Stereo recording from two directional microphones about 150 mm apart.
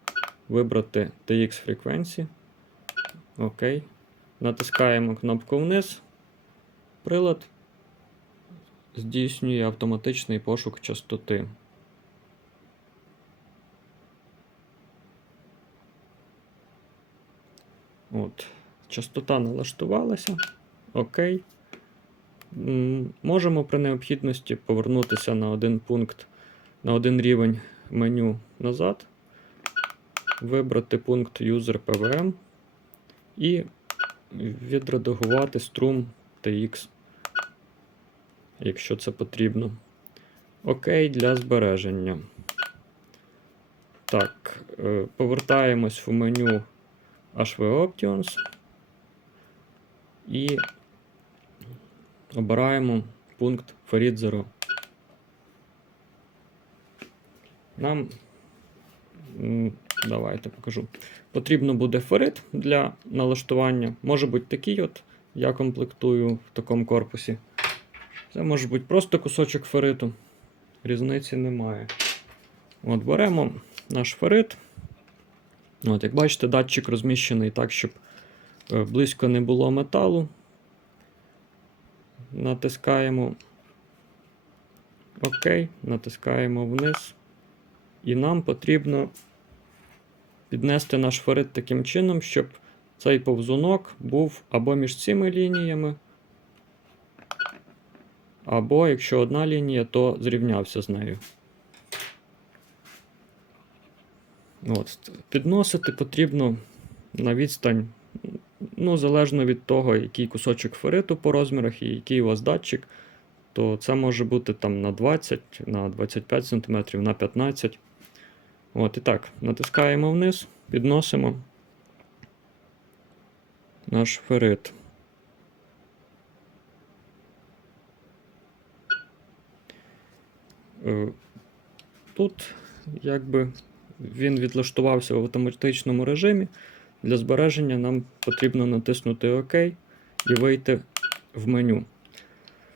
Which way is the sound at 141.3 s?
55° right (ahead or behind).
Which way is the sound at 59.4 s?
45° right (ahead or behind).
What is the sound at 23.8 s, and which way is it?
Speech, 50° right (ahead or behind).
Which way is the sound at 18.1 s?
50° right (ahead or behind).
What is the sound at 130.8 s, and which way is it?
Speech, 70° right (ahead or behind).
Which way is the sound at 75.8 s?
50° right (ahead or behind).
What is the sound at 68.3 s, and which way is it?
Speech, 90° right.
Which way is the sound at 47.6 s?
50° right (ahead or behind).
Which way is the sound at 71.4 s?
90° right.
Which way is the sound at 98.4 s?
50° right (ahead or behind).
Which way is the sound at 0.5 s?
45° right (ahead or behind).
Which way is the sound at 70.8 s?
60° right (ahead or behind).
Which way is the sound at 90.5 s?
50° right (ahead or behind).